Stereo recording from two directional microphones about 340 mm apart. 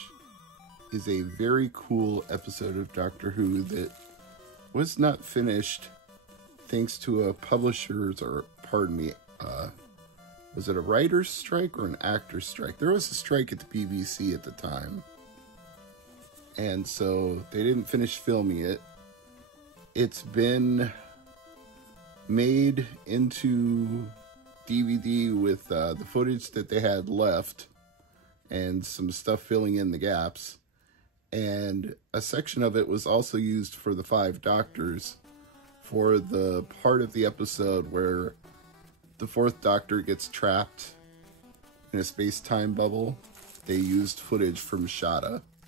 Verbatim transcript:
is a very cool episode of Doctor Who that was not finished thanks to a publisher's, or pardon me, uh, was it a writer's strike or an actor's strike? There was a strike at the B B C at the time. And so they didn't finish filming it. It's been made into D V D with uh, the footage that they had left and some stuff filling in the gaps. And a section of it was also used for the Five Doctors for the part of the episode where the Fourth Doctor gets trapped in a space-time bubble. They used footage from Shada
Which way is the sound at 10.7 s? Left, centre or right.
Right.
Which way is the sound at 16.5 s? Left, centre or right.
Centre.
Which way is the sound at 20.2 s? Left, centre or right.
Right.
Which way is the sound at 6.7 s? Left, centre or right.
Right.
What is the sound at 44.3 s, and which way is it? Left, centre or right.
Speech, centre.